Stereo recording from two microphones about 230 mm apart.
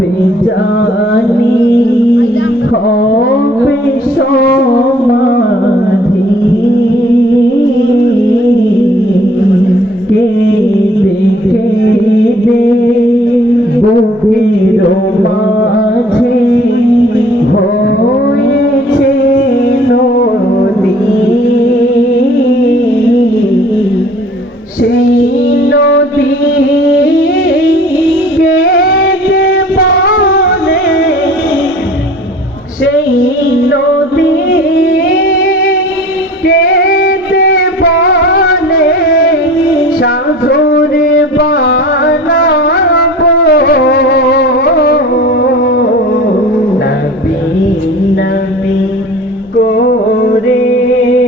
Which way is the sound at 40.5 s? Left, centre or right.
Left.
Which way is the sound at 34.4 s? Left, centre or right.
Left.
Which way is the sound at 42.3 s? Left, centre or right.
Left.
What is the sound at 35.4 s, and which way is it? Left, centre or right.
Music, left.